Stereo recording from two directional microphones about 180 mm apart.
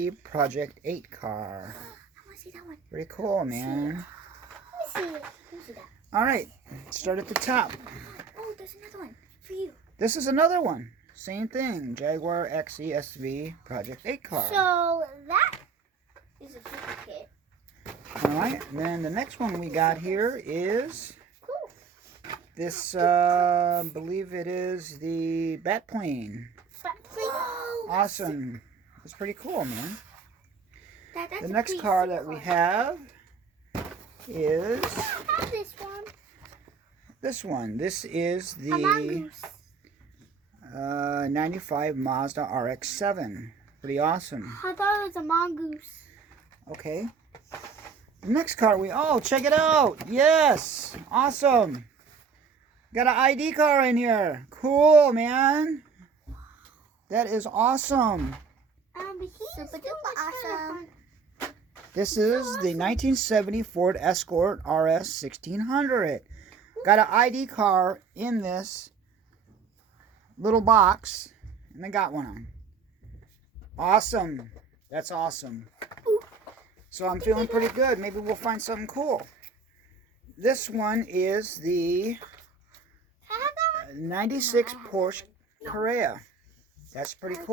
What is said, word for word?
Project eight car. I want to see that one. Pretty cool, man. Let me see it. Let me see that. All right, start at the top. Oh, there's another one for you. This is another one. Same thing. Jaguar X E S V Project eight car. So that is a duplicate. All right, and then the next one we got here is cool. This, uh, I believe it is the Bat Plane. Bat Plane. Awesome. It's pretty cool, man. That, the next car that we have is I have this one. This one. This is the uh, ninety-five Mazda R X seven. Pretty awesome. I thought it was a mongoose. Okay. Next car we oh check it out. Yes, awesome. Got an I D car in here. Cool, man. That is awesome. Um, super duper awesome. This is so awesome. The nineteen seventy Ford Escort R S sixteen hundred. Got an I D car in this little box, and I got one on. Awesome. That's awesome. So I'm feeling pretty good. Maybe we'll find something cool. This one is the ninety-six Porsche Carrera. That's pretty cool.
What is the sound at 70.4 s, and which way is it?
Speech, 5° right (ahead or behind).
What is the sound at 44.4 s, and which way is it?
Speech, 15° left (ahead or behind).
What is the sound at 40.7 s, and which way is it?
Speech, 10° right (ahead or behind).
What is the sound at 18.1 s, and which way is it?
Speech, 5° right (ahead or behind).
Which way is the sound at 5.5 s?
10° right (ahead or behind).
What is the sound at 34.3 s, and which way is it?
A child's voice, 5° right (ahead or behind).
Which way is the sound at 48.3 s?
10° right (ahead or behind).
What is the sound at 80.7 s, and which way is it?
Speech, 10° right (ahead or behind).